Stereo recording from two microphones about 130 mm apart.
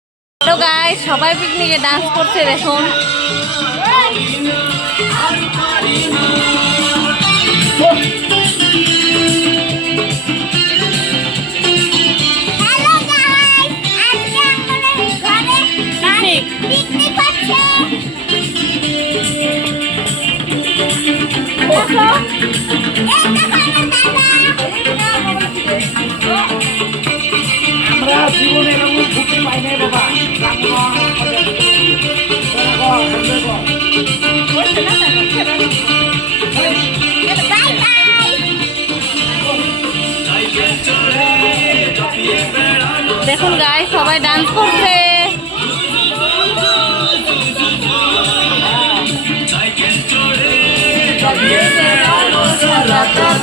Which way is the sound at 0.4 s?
5° left (ahead or behind).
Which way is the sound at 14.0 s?
15° left (ahead or behind).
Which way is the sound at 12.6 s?
30° left (ahead or behind).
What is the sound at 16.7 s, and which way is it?
Music, 25° left (ahead or behind).